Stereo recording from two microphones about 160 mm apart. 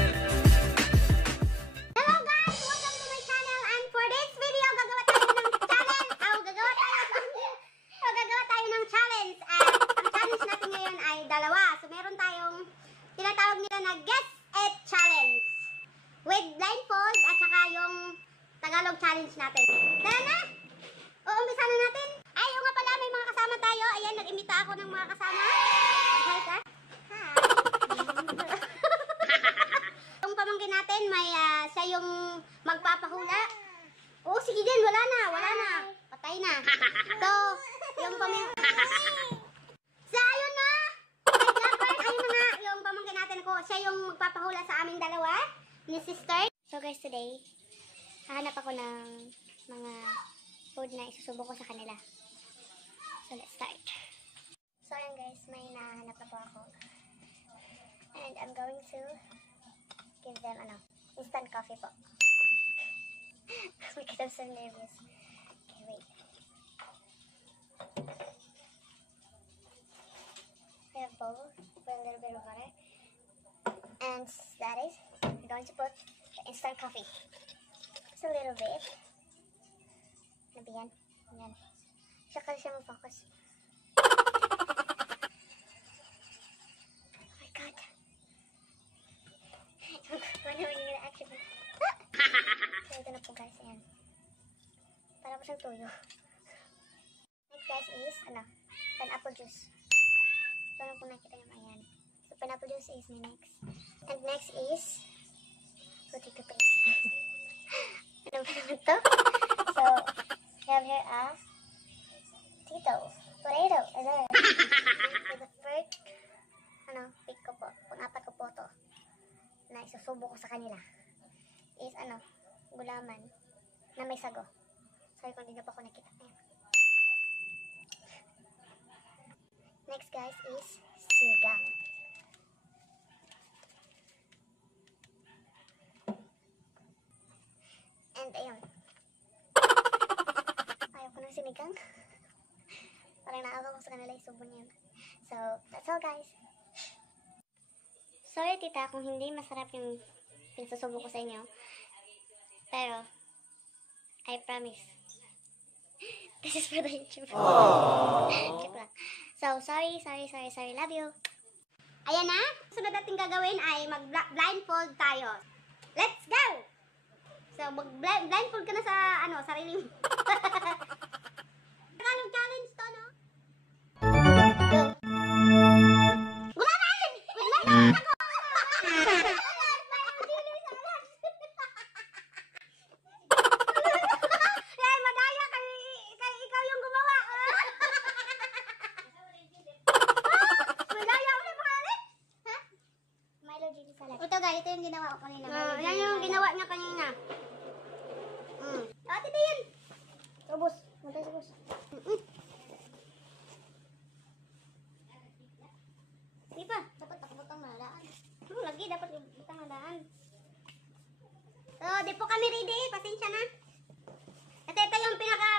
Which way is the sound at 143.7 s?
Centre (ahead or behind).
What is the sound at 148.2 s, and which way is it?
A woman's voice, 10° left (ahead or behind).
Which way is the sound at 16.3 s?
5° left (ahead or behind).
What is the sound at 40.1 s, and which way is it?
Child singing, 5° left (ahead or behind).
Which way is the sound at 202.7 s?
55° right (ahead or behind).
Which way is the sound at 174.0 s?
Centre (ahead or behind).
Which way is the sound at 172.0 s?
5° right (ahead or behind).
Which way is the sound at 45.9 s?
5° left (ahead or behind).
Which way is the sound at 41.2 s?
Centre (ahead or behind).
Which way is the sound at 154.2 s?
Centre (ahead or behind).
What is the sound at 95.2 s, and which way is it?
Music, 10° left (ahead or behind).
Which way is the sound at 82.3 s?
5° right (ahead or behind).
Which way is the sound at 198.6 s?
10° right (ahead or behind).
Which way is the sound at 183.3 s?
Centre (ahead or behind).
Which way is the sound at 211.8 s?
5° right (ahead or behind).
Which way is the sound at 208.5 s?
5° right (ahead or behind).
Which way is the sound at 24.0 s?
10° right (ahead or behind).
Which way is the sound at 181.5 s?
20° left (ahead or behind).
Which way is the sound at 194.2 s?
20° left (ahead or behind).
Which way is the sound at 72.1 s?
30° left (ahead or behind).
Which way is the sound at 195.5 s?
10° right (ahead or behind).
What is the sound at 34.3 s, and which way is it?
A child's voice, centre (ahead or behind).